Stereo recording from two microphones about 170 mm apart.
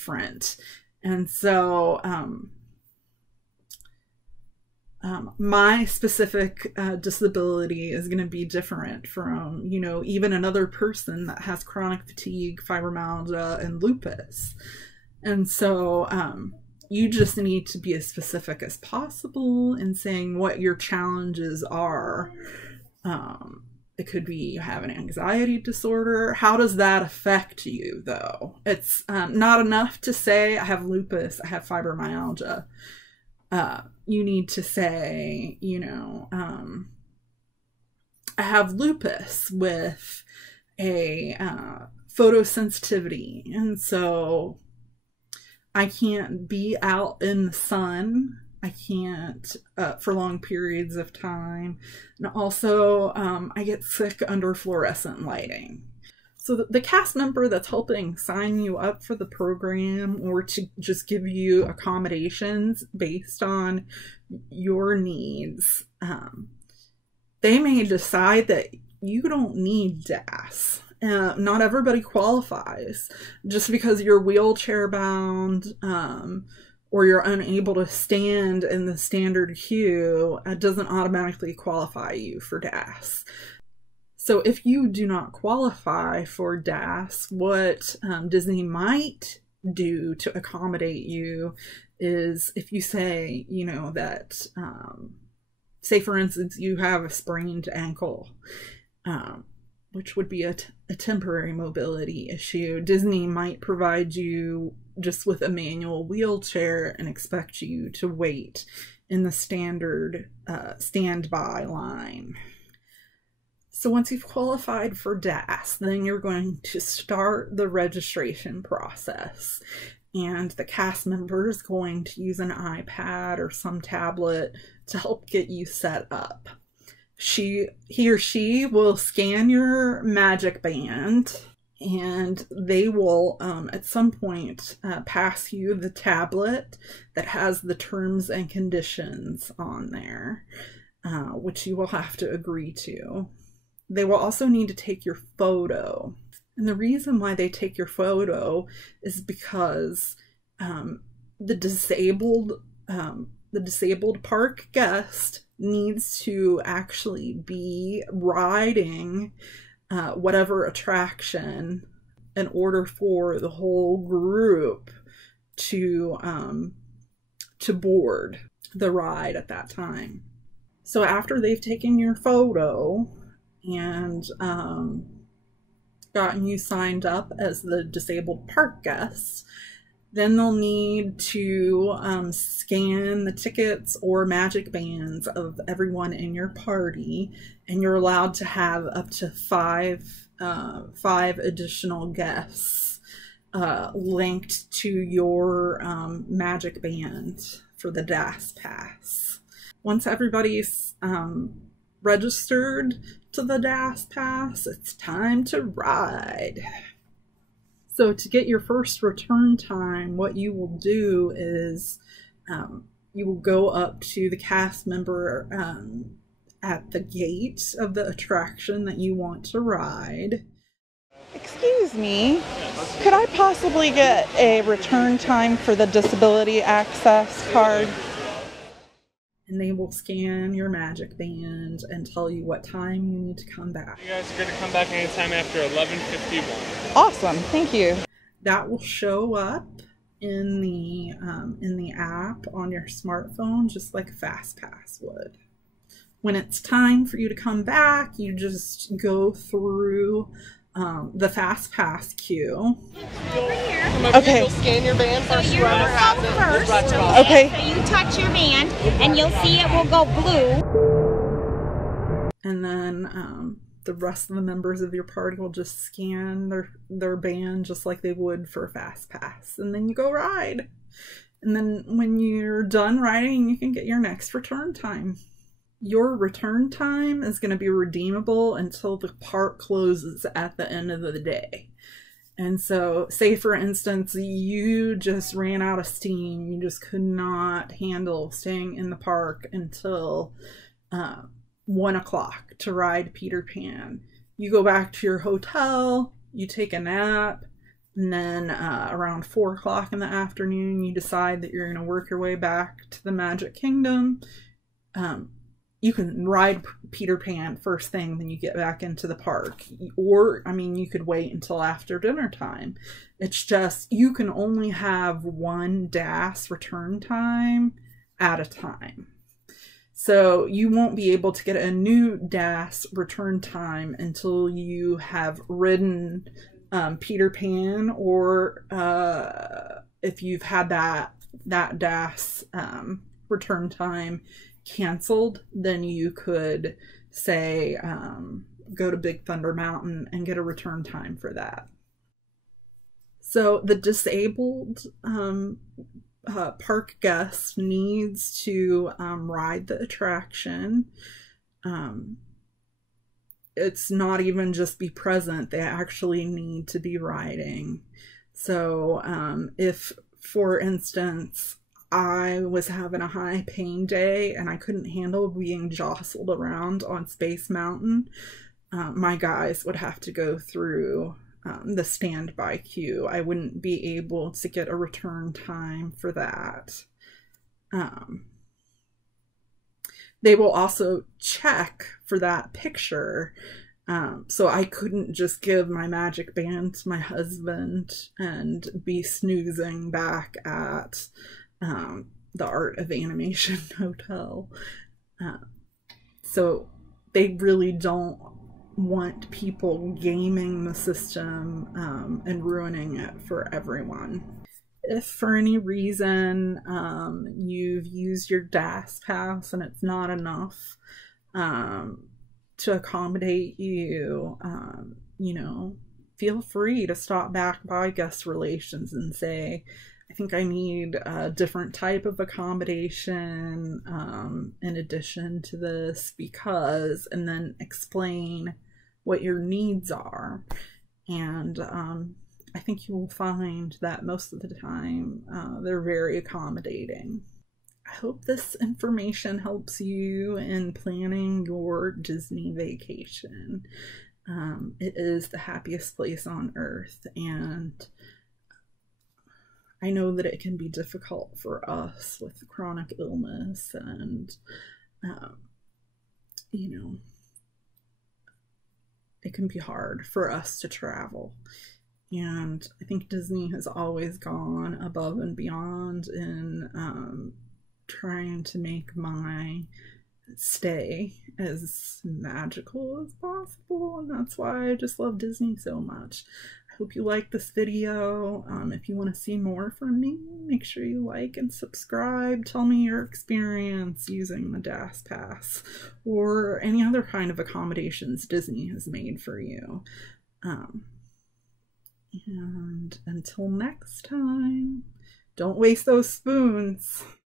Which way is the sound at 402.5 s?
15° right (ahead or behind).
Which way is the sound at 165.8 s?
15° right (ahead or behind).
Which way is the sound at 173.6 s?
15° right (ahead or behind).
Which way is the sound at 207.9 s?
10° right (ahead or behind).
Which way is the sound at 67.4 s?
15° right (ahead or behind).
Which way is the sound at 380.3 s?
10° right (ahead or behind).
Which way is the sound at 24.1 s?
15° right (ahead or behind).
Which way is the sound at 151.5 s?
15° right (ahead or behind).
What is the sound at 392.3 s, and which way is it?
Speech, 15° right (ahead or behind).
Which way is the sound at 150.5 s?
15° right (ahead or behind).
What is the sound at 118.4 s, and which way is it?
Speech, 15° right (ahead or behind).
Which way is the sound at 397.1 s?
15° right (ahead or behind).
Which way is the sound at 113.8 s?
15° right (ahead or behind).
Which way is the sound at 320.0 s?
15° right (ahead or behind).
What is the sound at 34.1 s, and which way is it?
Speech, 10° right (ahead or behind).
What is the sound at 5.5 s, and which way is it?
Speech, 15° right (ahead or behind).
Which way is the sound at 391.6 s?
15° right (ahead or behind).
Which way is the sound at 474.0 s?
15° right (ahead or behind).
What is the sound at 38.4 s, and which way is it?
Speech, 10° right (ahead or behind).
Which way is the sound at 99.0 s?
15° right (ahead or behind).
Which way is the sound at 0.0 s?
15° right (ahead or behind).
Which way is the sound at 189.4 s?
15° right (ahead or behind).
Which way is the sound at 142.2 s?
15° right (ahead or behind).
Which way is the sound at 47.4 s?
10° right (ahead or behind).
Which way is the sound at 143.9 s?
15° right (ahead or behind).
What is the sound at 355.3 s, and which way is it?
Speech, 15° right (ahead or behind).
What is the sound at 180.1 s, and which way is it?
Speech, 15° right (ahead or behind).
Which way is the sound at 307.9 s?
15° right (ahead or behind).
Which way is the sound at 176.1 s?
15° right (ahead or behind).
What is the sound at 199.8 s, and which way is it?
Speech, 15° right (ahead or behind).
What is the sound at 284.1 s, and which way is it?
Speech, 10° right (ahead or behind).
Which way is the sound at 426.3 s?
10° right (ahead or behind).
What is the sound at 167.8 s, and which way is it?
Speech, 15° right (ahead or behind).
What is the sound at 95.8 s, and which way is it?
Speech, 15° right (ahead or behind).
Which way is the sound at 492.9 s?
15° right (ahead or behind).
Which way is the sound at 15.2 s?
10° right (ahead or behind).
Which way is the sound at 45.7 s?
15° right (ahead or behind).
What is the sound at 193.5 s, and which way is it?
Speech, 15° right (ahead or behind).